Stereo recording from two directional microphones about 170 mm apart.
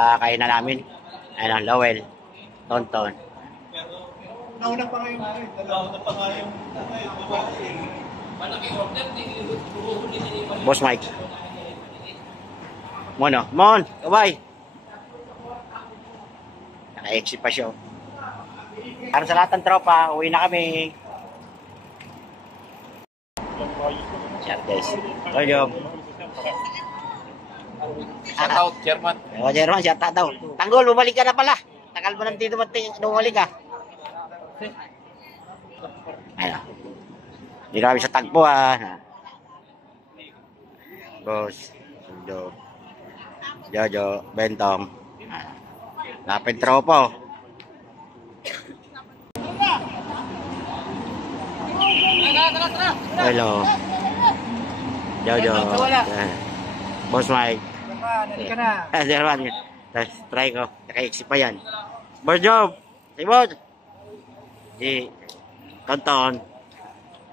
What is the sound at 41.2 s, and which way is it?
A man's voice, 10° right (ahead or behind).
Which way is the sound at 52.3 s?
10° right (ahead or behind).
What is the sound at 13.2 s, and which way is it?
Speech, 5° right (ahead or behind).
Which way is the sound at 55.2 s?
10° right (ahead or behind).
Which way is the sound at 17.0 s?
5° right (ahead or behind).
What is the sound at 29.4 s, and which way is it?
A man's voice, 5° left (ahead or behind).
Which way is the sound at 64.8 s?
5° right (ahead or behind).